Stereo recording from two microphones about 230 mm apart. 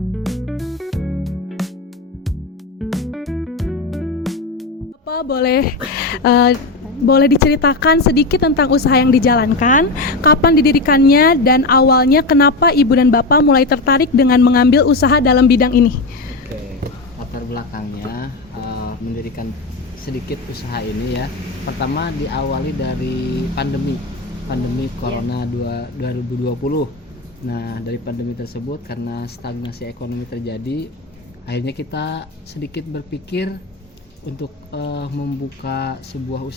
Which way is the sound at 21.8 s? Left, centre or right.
Left.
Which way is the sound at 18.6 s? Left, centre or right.
Left.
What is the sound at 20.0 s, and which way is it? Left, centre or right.
Speech, left.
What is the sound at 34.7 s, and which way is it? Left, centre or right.
Speech, left.